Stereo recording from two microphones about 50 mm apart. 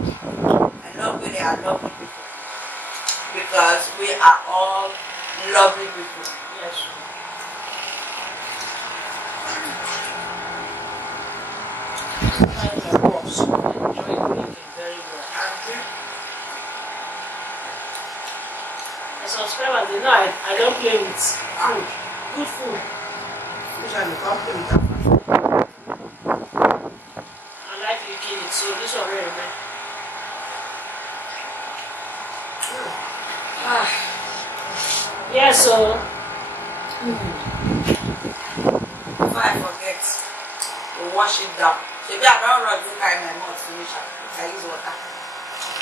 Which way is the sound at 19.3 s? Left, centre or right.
Left.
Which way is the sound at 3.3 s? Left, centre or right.
Left.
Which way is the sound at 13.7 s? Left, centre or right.
Centre.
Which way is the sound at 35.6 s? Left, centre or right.
Left.